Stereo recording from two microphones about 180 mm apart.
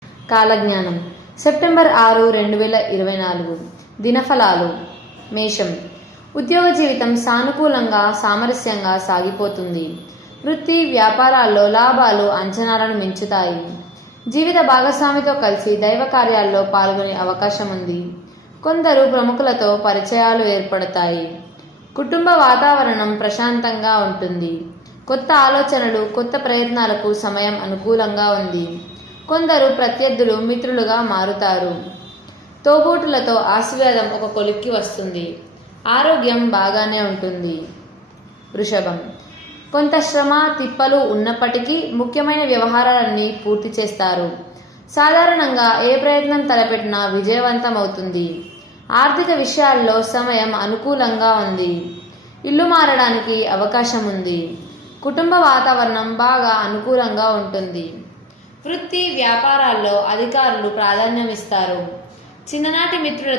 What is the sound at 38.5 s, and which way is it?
A woman's voice, 20° left (ahead or behind).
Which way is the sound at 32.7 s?
20° left (ahead or behind).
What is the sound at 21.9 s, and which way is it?
A woman's voice, 20° left (ahead or behind).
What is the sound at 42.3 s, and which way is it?
A woman's voice, 20° left (ahead or behind).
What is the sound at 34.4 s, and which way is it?
A woman's voice, 30° left (ahead or behind).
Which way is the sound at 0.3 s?
20° left (ahead or behind).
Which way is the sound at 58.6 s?
45° left (ahead or behind).